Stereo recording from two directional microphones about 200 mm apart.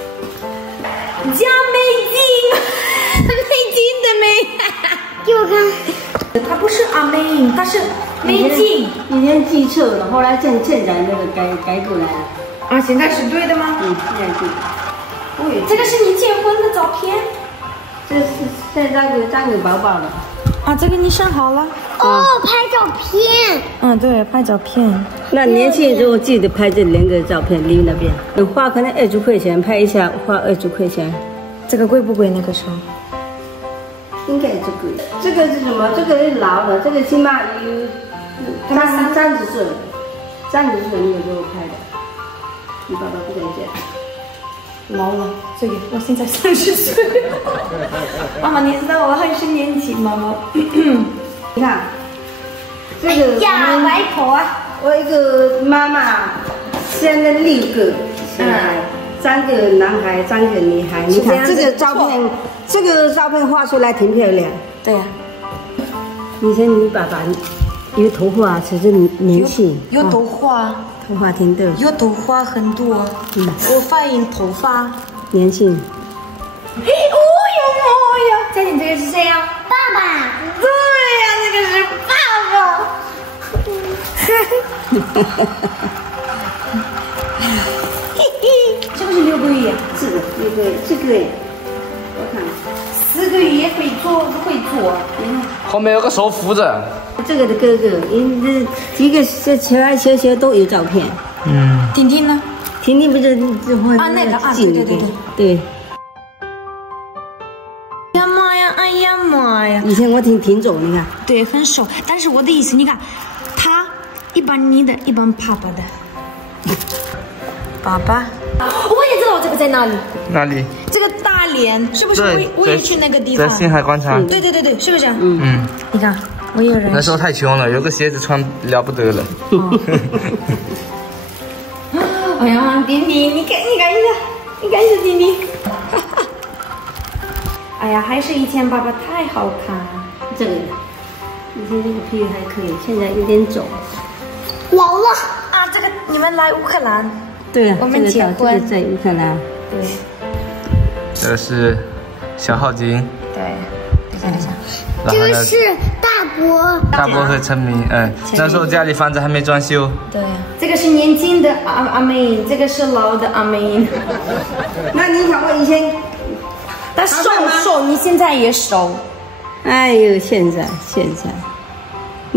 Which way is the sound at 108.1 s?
30° left (ahead or behind).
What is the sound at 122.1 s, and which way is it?
A man's voice, 5° right (ahead or behind).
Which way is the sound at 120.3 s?
Centre (ahead or behind).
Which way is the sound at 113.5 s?
35° left (ahead or behind).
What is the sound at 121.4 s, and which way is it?
A woman's voice, 30° left (ahead or behind).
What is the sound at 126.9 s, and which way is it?
A man's voice, 20° right (ahead or behind).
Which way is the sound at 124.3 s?
30° left (ahead or behind).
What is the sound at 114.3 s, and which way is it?
A woman's voice, 40° left (ahead or behind).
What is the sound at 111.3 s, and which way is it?
A woman's voice, 35° left (ahead or behind).